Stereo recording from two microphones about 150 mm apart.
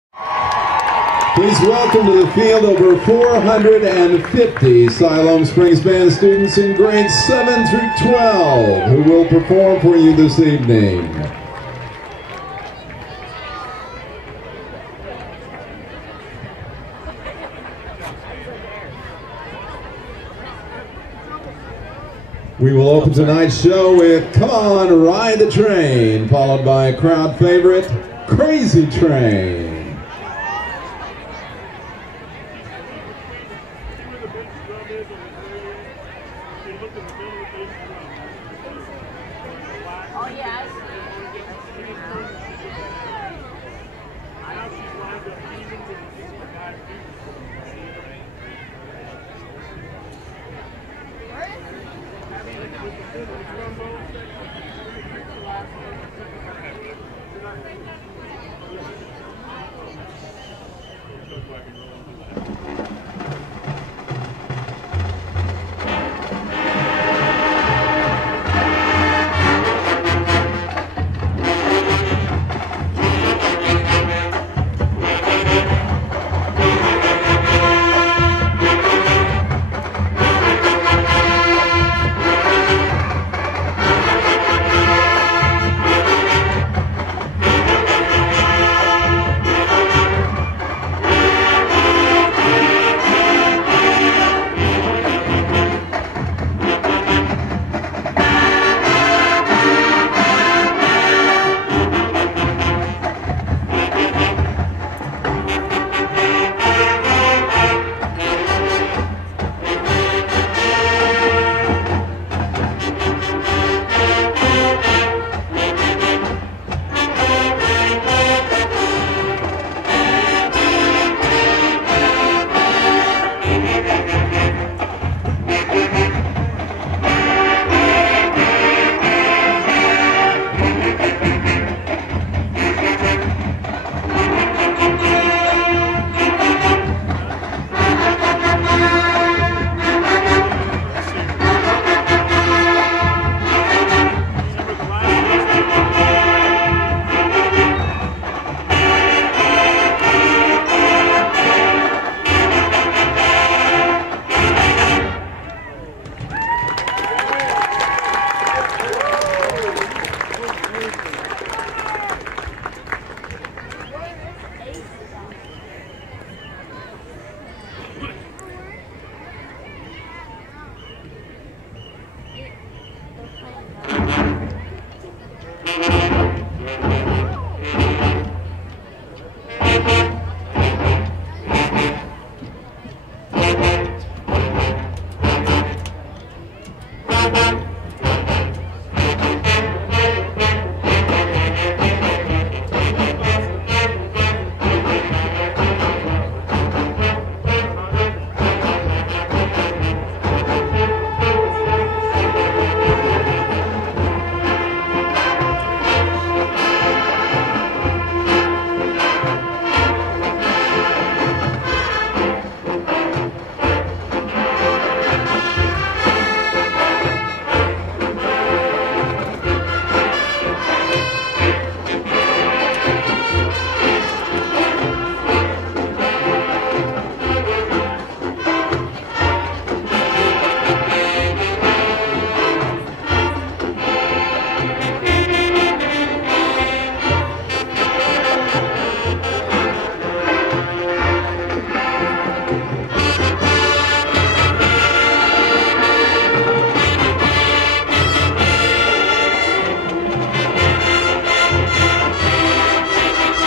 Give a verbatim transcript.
Please welcome to the field over four hundred fifty Siloam Springs Band students in grades seven through twelve who will perform for you this evening. We will open tonight's show with Come On, Ride the Train, followed by a crowd favorite, Crazy Train.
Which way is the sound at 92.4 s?
40° left (ahead or behind).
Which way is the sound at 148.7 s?
45° left (ahead or behind).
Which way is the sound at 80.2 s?
35° left (ahead or behind).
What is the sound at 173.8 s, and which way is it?
Music, 35° left (ahead or behind).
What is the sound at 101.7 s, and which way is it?
Music, 45° left (ahead or behind).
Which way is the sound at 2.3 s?
15° left (ahead or behind).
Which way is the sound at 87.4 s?
45° left (ahead or behind).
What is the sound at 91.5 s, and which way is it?
Music, 45° left (ahead or behind).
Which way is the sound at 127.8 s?
65° left (ahead or behind).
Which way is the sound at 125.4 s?
70° left (ahead or behind).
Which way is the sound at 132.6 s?
75° left (ahead or behind).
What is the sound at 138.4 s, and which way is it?
Music, 25° left (ahead or behind).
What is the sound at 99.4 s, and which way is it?
Music, 30° left (ahead or behind).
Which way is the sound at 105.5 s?
45° left (ahead or behind).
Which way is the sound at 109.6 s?
40° left (ahead or behind).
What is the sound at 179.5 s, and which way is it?
Music, 45° left (ahead or behind).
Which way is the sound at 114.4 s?
40° left (ahead or behind).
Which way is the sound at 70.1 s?
20° left (ahead or behind).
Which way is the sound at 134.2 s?
40° left (ahead or behind).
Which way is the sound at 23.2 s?
10° left (ahead or behind).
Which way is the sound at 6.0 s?
50° left (ahead or behind).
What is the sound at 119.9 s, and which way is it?
Music, 40° left (ahead or behind).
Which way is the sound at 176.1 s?
45° left (ahead or behind).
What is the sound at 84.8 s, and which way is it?
Music, 35° left (ahead or behind).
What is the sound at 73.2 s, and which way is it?
Music, 35° left (ahead or behind).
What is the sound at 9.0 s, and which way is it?
A man's voice, 20° left (ahead or behind).